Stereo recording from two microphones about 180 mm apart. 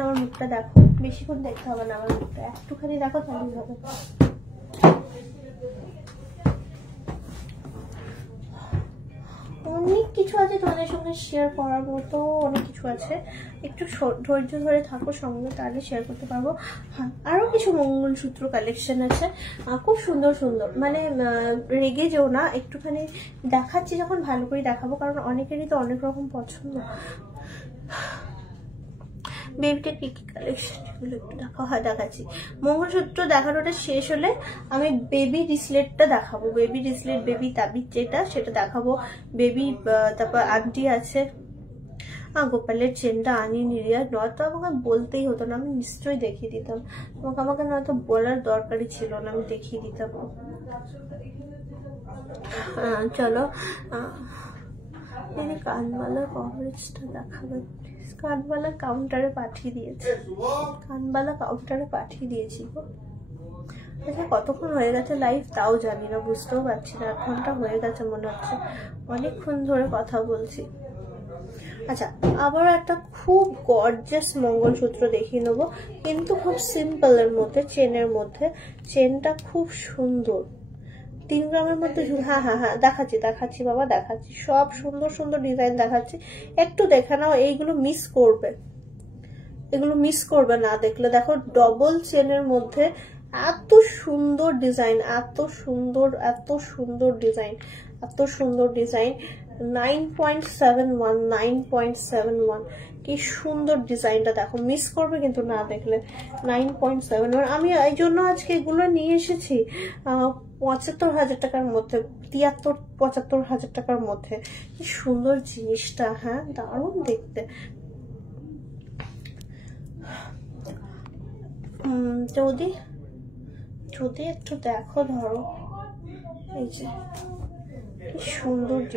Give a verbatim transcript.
আমার মুখটা দেখো, বেশিক্ষণ দেখতে হবে না আমার মুখটা, একটুখানি দেখো তাহলেই হবে। অনেক কিছু আছে তোমাদের সঙ্গে শেয়ার করার মতো, অনেক কিছু আছে, একটু ধৈর্য ধরে থাকো সঙ্গে, তাহলে শেয়ার করতে পারবো। হ্যাঁ, আরও কিছু মঙ্গলসূত্র কালেকশন আছে, খুব সুন্দর সুন্দর, মানে রেগে যেও না, একটুখানি দেখাচ্ছি যখন ভালো করে দেখাবো, কারণ অনেকেরই তো অনেক রকম পছন্দ। বেবিটা কি কি কালেকশন এগুলো একটু দেখা হয়, দেখাচ্ছি। মঙ্গলসূত্র দেখানোটা শেষ হলে আমি বেবি রিসলেটটা দেখাবো, বেবি রিসলেট, বেবি তাবিজ যেটা সেটা দেখাবো। বেবি তারপর আন্টি আছে, হ্যাঁ গোপালের চেনটা আনিনি রিয়া, নয়তো আমাকে বলতেই হতো না, আমি নিশ্চয়ই দেখিয়ে দিতাম তোমাকে, আমাকে নয়তো বলার দরকারই ছিল না, আমি দেখিয়ে দিতাম। চলো কানবালার কভারেজটা দেখাবে, কানবালা কাউন্টারে পাঠিয়ে দিয়েছি, কানবালা কাউন্টারে পাঠিয়ে দিয়েছি গো। আচ্ছা কতক্ষণ হয়ে গেছে লাইভ তাও জানি না, বুঝতেও পারছি না, এক ঘন্টা হয়ে গেছে মনে হচ্ছে, অনেকক্ষণ ধরে কথা বলছি। আচ্ছা আবার একটা খুব গর্জিয়াস মঙ্গলসূত্র দেখিয়ে নেবো, কিন্তু খুব সিম্পলের মধ্যে, চেনের মধ্যে, চেনটা খুব সুন্দর, তিন গ্রামের মধ্যে। হ্যাঁ হ্যাঁ হ্যাঁ দেখাচ্ছি দেখাচ্ছি বাবা দেখাচ্ছি, সব সুন্দর সুন্দর ডিজাইন দেখাচ্ছি, একটু দেখে নাও, এইগুলো মিস করবে, এগুলো মিস করবে না দেখলে। দেখো ডবল চেনের মধ্যে এত সুন্দর ডিজাইন, এত সুন্দর এত সুন্দর ডিজাইন, এত সুন্দর design, nine point seven one nine point seven one কি সুন্দর ডিজাইনটা দেখো, মিস করবে কিন্তু না দেখলে। নাইন পয়েন্ট সেভেন ওয়ান আমি এই জন্য আজকে এগুলো নিয়ে এসেছি পঁচাত্তর হাজার টাকার মধ্যে, তিয়াত্তর পঁচাত্তর হাজার টাকার মধ্যে। কি সুন্দর জিনিসটা, হ্যাঁ দারুণ দেখতে। যদি যদি একটু দেখো, ধরো এই যে কি সুন্দর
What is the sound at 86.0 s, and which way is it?
A woman's voice, 10° right (ahead or behind).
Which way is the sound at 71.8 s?
15° right (ahead or behind).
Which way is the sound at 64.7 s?
10° right (ahead or behind).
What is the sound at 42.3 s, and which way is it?
A woman's voice, 10° right (ahead or behind).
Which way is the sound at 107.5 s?
10° right (ahead or behind).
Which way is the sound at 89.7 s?
15° right (ahead or behind).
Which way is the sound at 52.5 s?
Centre (ahead or behind).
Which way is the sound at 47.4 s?
15° right (ahead or behind).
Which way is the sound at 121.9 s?
25° right (ahead or behind).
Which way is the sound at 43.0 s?
10° right (ahead or behind).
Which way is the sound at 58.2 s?
10° right (ahead or behind).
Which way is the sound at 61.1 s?
15° right (ahead or behind).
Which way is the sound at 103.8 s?
15° right (ahead or behind).